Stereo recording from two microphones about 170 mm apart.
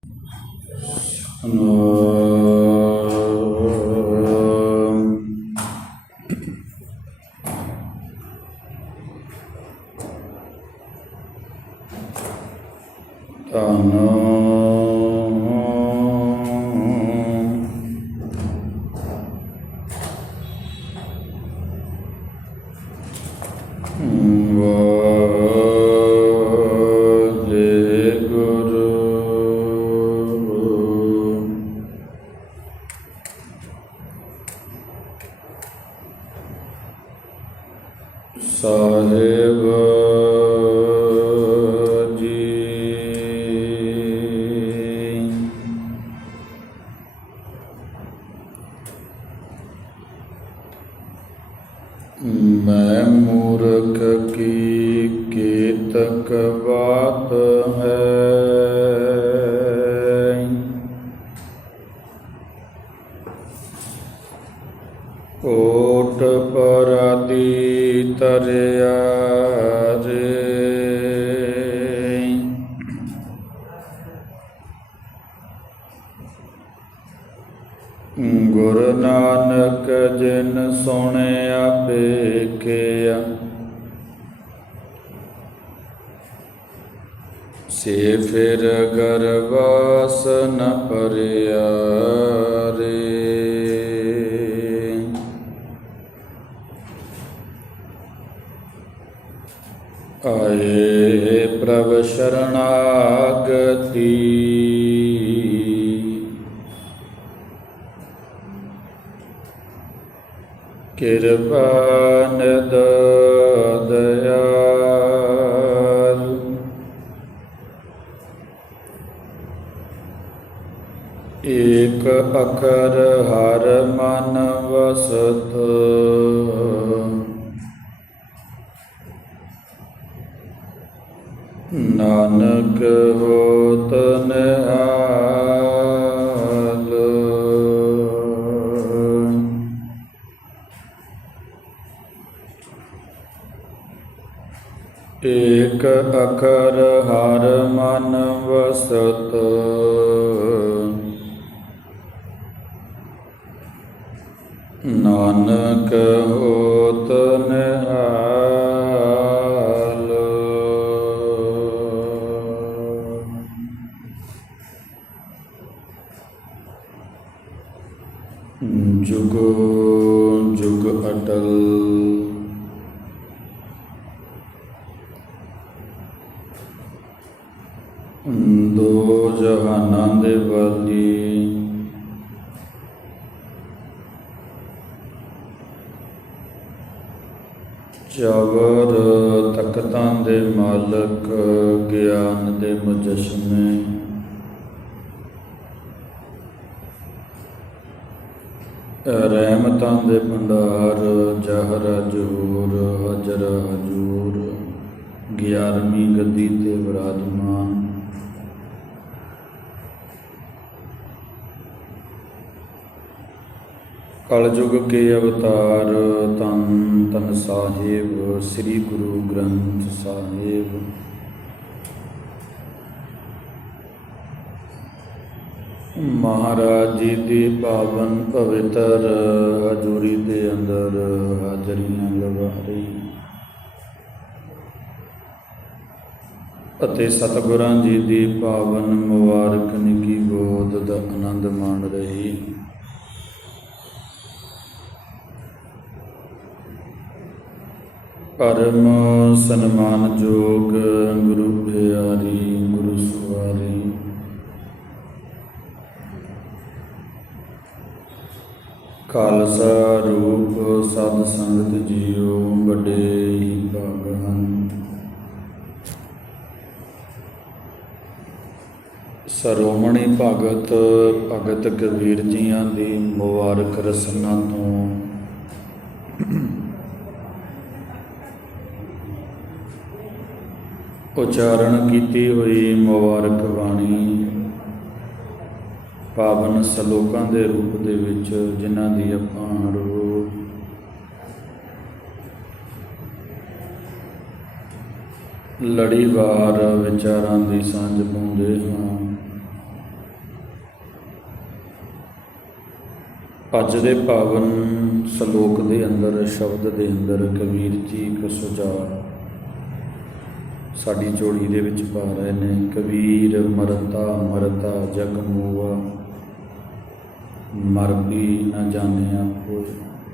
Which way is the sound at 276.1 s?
15° right (ahead or behind).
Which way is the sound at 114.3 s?
10° right (ahead or behind).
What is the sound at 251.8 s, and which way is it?
Speech, 10° right (ahead or behind).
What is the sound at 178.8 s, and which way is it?
Mantra, 5° right (ahead or behind).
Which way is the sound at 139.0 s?
10° right (ahead or behind).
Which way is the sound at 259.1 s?
10° right (ahead or behind).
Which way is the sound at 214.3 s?
10° right (ahead or behind).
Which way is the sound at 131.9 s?
5° right (ahead or behind).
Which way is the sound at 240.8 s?
Centre (ahead or behind).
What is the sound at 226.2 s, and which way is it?
Mantra, 10° right (ahead or behind).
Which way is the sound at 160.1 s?
5° right (ahead or behind).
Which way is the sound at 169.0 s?
5° right (ahead or behind).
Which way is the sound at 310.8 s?
10° right (ahead or behind).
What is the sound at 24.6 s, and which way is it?
Mantra, 5° right (ahead or behind).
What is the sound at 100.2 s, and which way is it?
Mantra, 5° right (ahead or behind).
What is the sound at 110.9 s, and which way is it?
Mantra, 5° right (ahead or behind).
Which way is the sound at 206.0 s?
10° right (ahead or behind).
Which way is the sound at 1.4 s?
5° right (ahead or behind).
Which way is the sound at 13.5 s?
10° right (ahead or behind).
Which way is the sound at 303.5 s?
10° right (ahead or behind).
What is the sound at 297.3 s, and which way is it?
A man's voice, 10° right (ahead or behind).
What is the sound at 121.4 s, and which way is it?
Mantra, 5° right (ahead or behind).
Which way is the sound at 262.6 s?
10° right (ahead or behind).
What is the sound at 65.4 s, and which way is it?
Mantra, 5° right (ahead or behind).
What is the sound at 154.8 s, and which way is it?
Mantra, centre (ahead or behind).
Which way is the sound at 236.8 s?
10° right (ahead or behind).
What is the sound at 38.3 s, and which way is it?
Mantra, 5° right (ahead or behind).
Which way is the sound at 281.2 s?
5° right (ahead or behind).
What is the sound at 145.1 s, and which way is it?
Mantra, 5° right (ahead or behind).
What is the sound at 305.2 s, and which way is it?
A man's voice, 5° right (ahead or behind).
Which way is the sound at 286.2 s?
10° right (ahead or behind).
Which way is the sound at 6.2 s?
30° right (ahead or behind).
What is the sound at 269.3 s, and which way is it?
Speech, centre (ahead or behind).